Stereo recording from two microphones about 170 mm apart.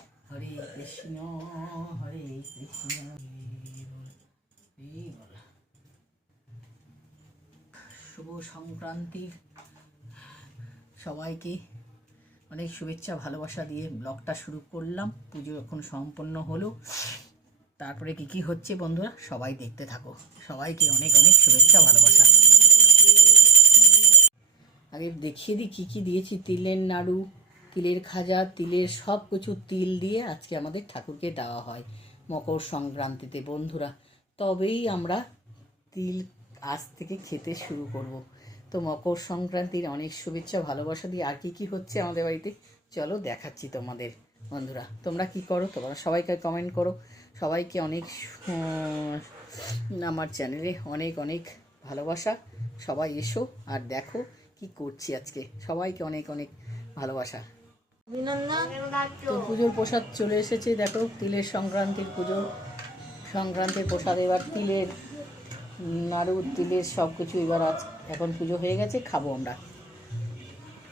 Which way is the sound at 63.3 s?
25° left (ahead or behind).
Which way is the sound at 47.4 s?
20° left (ahead or behind).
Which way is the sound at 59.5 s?
20° left (ahead or behind).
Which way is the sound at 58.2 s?
25° right (ahead or behind).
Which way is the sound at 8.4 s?
10° left (ahead or behind).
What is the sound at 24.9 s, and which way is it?
Speech, 25° left (ahead or behind).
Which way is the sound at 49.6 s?
25° left (ahead or behind).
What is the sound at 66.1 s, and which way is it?
Speech, 20° left (ahead or behind).